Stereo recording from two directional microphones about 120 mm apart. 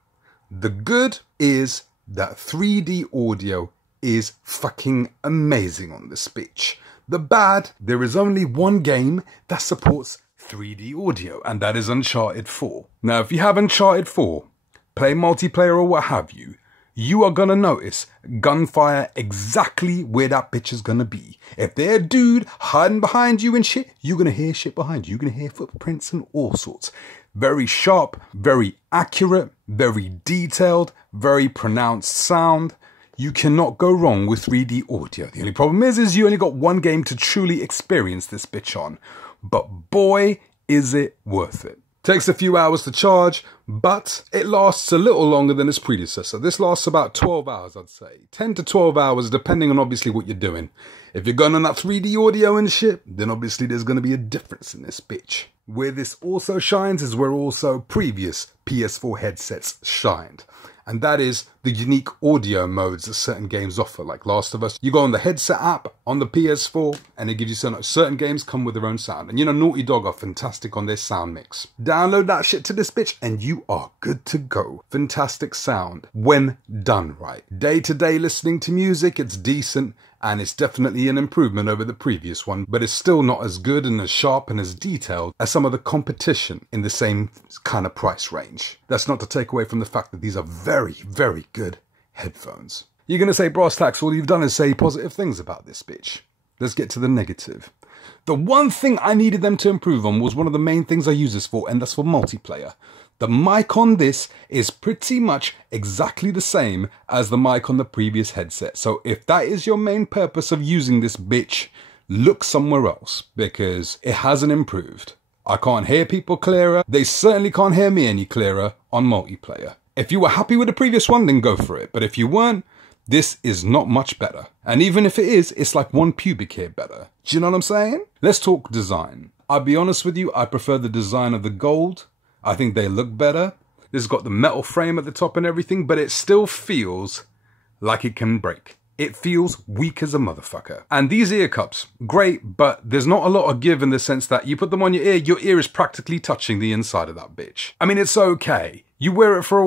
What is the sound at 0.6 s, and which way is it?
Speech, 35° right (ahead or behind).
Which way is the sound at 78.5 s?
25° right (ahead or behind).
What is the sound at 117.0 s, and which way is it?
Speech, 65° right (ahead or behind).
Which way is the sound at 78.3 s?
40° right (ahead or behind).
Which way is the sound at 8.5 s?
45° right (ahead or behind).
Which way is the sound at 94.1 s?
30° right (ahead or behind).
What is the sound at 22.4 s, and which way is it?
Speech, 30° left (ahead or behind).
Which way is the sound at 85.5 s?
40° right (ahead or behind).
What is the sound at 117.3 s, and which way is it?
Speech, 40° right (ahead or behind).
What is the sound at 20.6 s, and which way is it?
Speech, 40° left (ahead or behind).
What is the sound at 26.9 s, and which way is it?
Speech, 20° left (ahead or behind).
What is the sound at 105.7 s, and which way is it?
Speech, 50° right (ahead or behind).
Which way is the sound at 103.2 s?
55° right (ahead or behind).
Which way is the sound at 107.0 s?
45° right (ahead or behind).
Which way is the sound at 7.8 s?
15° right (ahead or behind).